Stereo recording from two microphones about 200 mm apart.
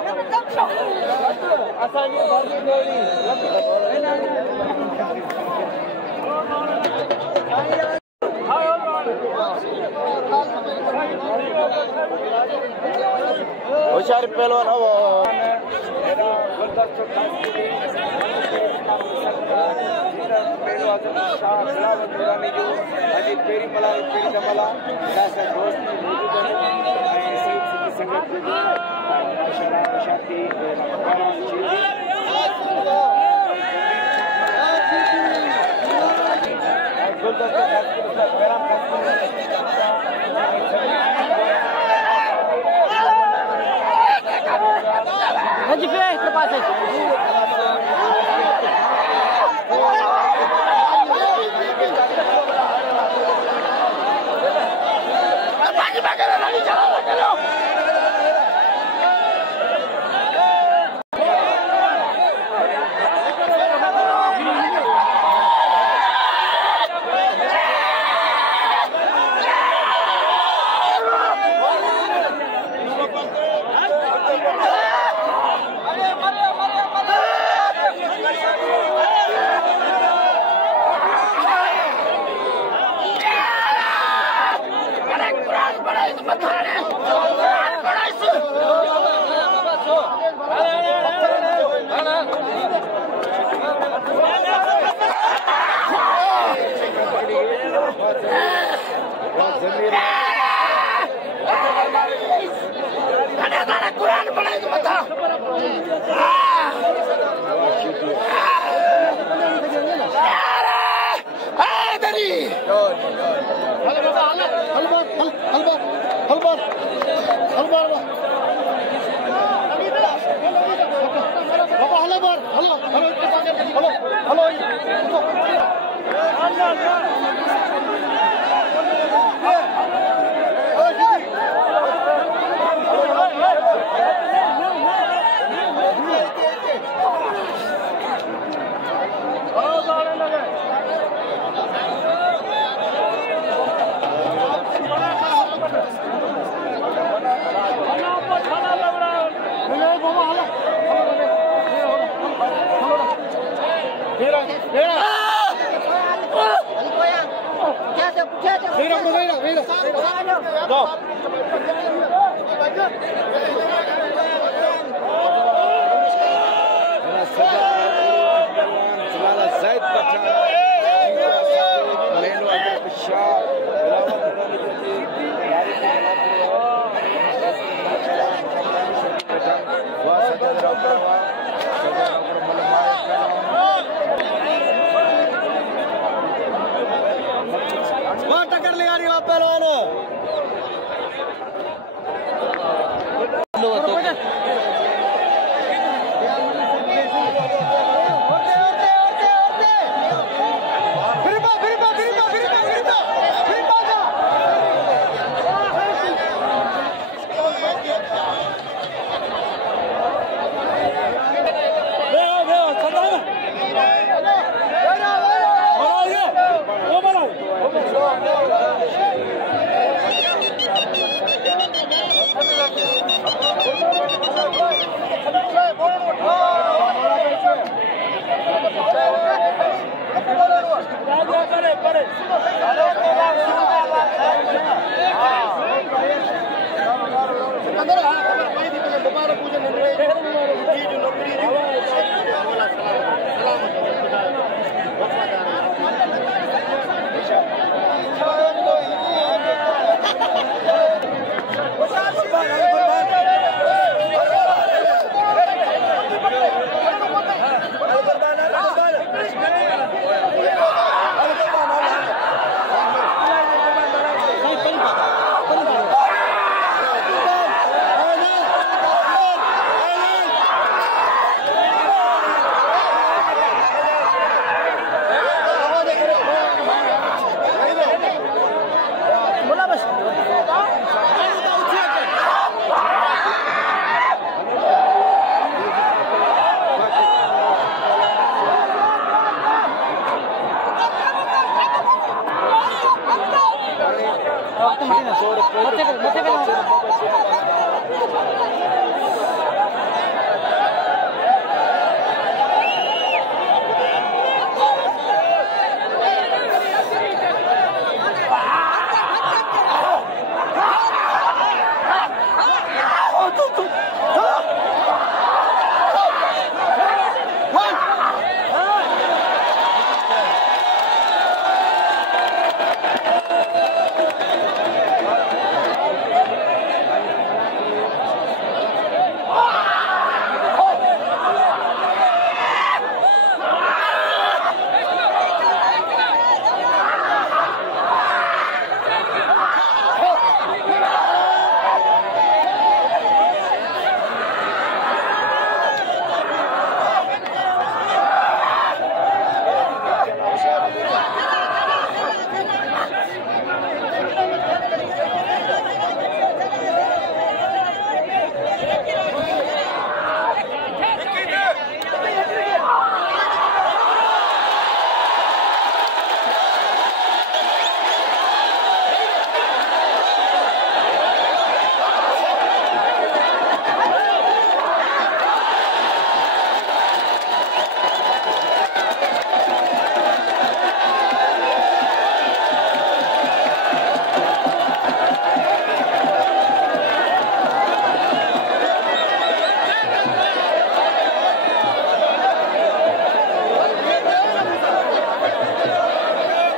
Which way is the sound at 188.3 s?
65° right (ahead or behind).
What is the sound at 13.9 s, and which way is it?
A man's voice, 30° right (ahead or behind).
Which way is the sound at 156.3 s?
10° right (ahead or behind).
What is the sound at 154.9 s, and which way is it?
Sheep, centre (ahead or behind).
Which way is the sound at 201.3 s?
60° right (ahead or behind).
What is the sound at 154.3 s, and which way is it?
Chatter, 30° left (ahead or behind).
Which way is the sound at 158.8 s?
45° left (ahead or behind).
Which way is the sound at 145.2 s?
40° right (ahead or behind).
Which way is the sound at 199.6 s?
55° right (ahead or behind).